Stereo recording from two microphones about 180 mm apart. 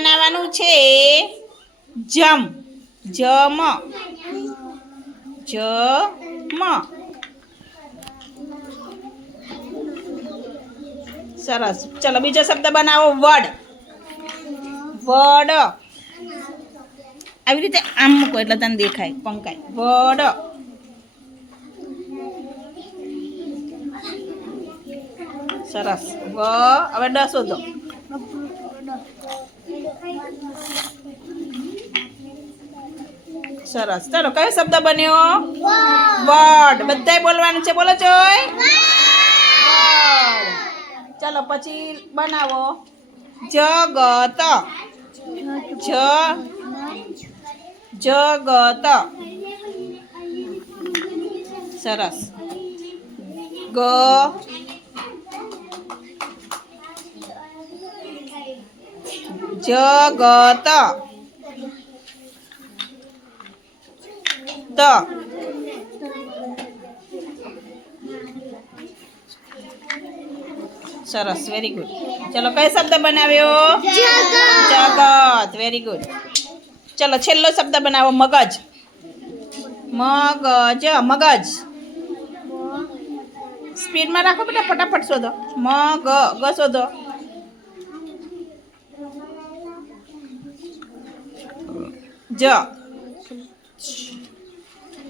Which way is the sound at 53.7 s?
Centre (ahead or behind).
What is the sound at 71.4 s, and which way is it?
A child's voice, centre (ahead or behind).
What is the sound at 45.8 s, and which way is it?
Speech, centre (ahead or behind).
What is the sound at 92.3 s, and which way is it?
A woman's voice, 10° right (ahead or behind).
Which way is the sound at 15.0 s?
10° right (ahead or behind).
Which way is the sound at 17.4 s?
5° left (ahead or behind).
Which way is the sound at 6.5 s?
10° right (ahead or behind).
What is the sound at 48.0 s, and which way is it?
Speech, 10° right (ahead or behind).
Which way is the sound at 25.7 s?
5° right (ahead or behind).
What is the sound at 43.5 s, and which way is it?
Speech, 10° right (ahead or behind).